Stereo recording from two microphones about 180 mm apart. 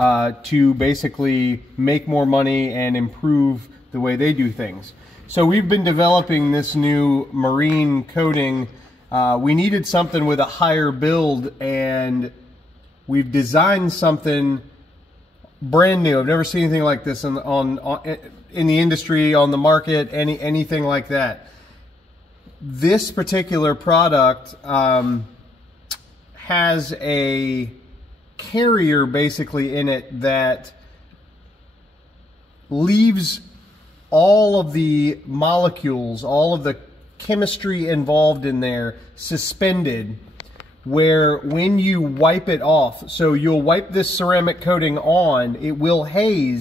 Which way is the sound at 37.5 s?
30° left (ahead or behind).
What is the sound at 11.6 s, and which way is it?
Speech, 10° left (ahead or behind).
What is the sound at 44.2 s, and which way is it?
Speech, 15° left (ahead or behind).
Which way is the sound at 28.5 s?
20° left (ahead or behind).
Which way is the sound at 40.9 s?
25° left (ahead or behind).